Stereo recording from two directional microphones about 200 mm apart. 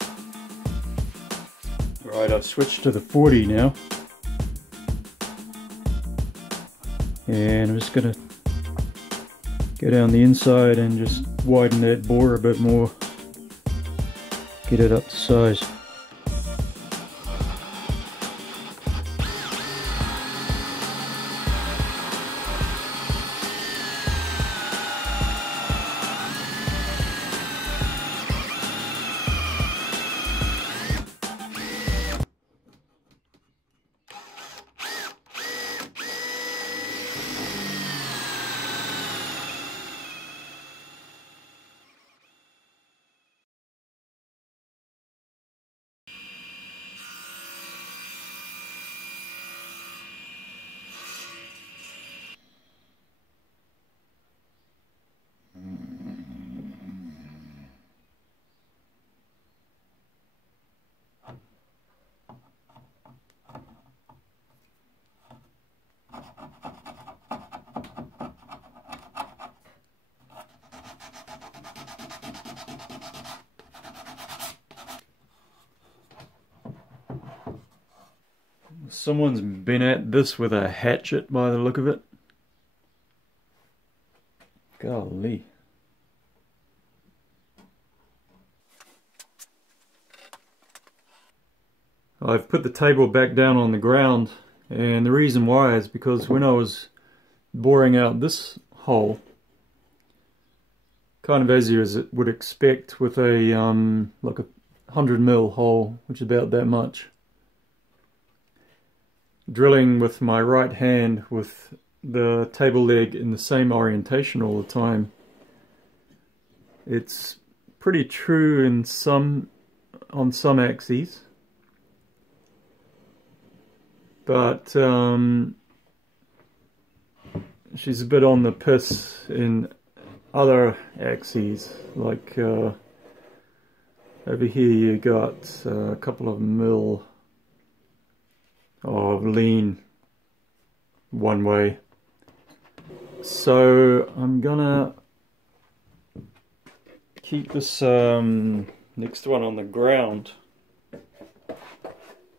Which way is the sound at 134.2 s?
10° right (ahead or behind).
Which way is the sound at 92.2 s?
15° right (ahead or behind).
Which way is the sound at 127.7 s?
15° right (ahead or behind).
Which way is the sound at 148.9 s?
30° right (ahead or behind).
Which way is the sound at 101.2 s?
20° right (ahead or behind).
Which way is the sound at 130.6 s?
15° right (ahead or behind).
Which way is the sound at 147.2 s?
10° right (ahead or behind).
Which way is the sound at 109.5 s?
20° right (ahead or behind).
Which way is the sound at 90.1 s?
Centre (ahead or behind).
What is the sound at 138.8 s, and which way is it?
Speech, 15° right (ahead or behind).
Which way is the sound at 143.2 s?
15° right (ahead or behind).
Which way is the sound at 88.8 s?
Centre (ahead or behind).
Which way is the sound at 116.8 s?
15° right (ahead or behind).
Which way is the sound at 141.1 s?
20° right (ahead or behind).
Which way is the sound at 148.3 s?
15° right (ahead or behind).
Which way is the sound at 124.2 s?
20° right (ahead or behind).